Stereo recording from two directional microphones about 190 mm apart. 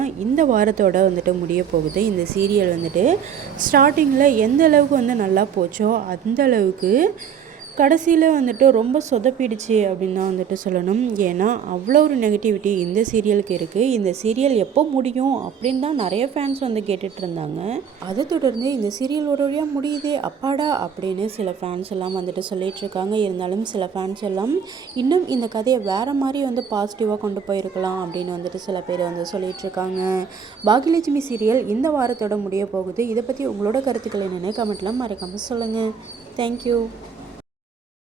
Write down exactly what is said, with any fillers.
இந்த வாரத்தோட வந்துட்டு முடிய போகுது இந்த சீரியல் வந்துட்டு. ஸ்டார்டிங்கில் எந்த அளவுக்கு வந்து நல்லா போச்சோ அந்த அளவுக்கு கடைசியில் வந்துட்டு ரொம்ப சொதப்பிடுச்சு அப்படின்னு தான் வந்துட்டு சொல்லணும். ஏன்னா அவ்வளோ ஒரு நெகட்டிவிட்டி இந்த சீரியலுக்கு இருக்குது. இந்த சீரியல் எப்போ முடியும் அப்படின்னு தான் நிறைய ஃபேன்ஸ் வந்து கேட்டுட்டு இருந்தாங்க. அதை தொடர்ந்து இந்த சீரியல் ஒரு வழியாக முடியுது அப்பாடா அப்படின்னு சில ஃபேன்ஸ் எல்லாம் வந்துட்டு சொல்லிட்டு இருக்காங்க. இருந்தாலும் சில ஃபேன்ஸ் எல்லாம் இன்னும் இந்த கதையை வேறு மாதிரி வந்து பாசிட்டிவாக கொண்டு போயிருக்கலாம் அப்படின்னு வந்துட்டு சில பேர் வந்து சொல்லிட்டு இருக்காங்க. பாக்கியலட்சுமி சீரியல் இந்த வாரத்தோட முடிய போகுது. இதை பற்றி உங்களோட கருத்துக்கள் என்னென்னு கமெண்ட்லாம் மறக்காமல் சொல்லுங்கள். தேங்க்யூ.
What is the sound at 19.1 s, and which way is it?
A woman's voice, 20° right (ahead or behind).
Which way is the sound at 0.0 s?
40° right (ahead or behind).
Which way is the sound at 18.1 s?
20° right (ahead or behind).